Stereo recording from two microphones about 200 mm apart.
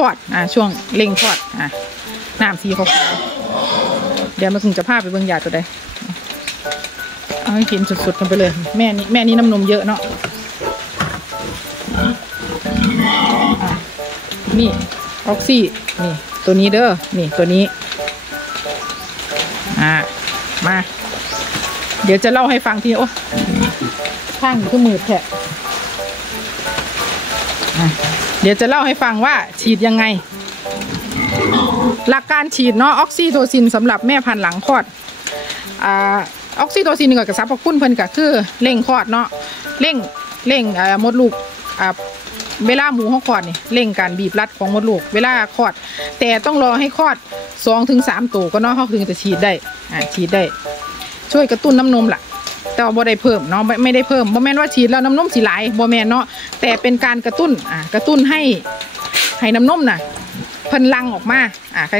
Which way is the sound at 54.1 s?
50° left (ahead or behind).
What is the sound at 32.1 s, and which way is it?
Speech, 10° right (ahead or behind).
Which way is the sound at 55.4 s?
Centre (ahead or behind).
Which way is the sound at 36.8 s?
Centre (ahead or behind).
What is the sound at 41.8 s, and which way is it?
Speech, 5° right (ahead or behind).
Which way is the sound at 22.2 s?
10° right (ahead or behind).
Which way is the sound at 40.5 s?
Centre (ahead or behind).